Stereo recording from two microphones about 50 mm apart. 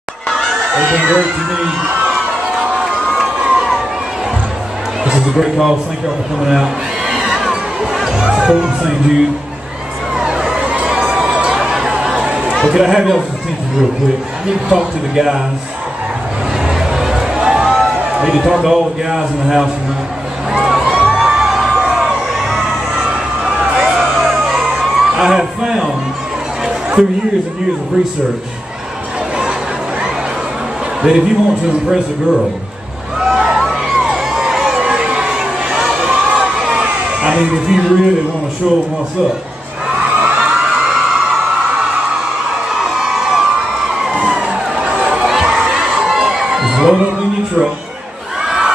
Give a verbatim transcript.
been great to me. This is a great cause. Thank y'all for coming out. Supporting Saint Jude. But could I have y'all's attention real quick? I need to talk to the guys. I need to talk to all the guys in the house tonight. I have found, through years and years of research, that if you want to impress a girl, I mean, if you really want to show them what's up, just load up in your truck,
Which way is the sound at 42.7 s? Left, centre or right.
Centre.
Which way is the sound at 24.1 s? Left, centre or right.
Centre.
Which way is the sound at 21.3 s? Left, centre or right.
Centre.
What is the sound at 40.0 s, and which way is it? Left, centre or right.
Crowd, right.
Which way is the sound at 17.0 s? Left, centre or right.
Centre.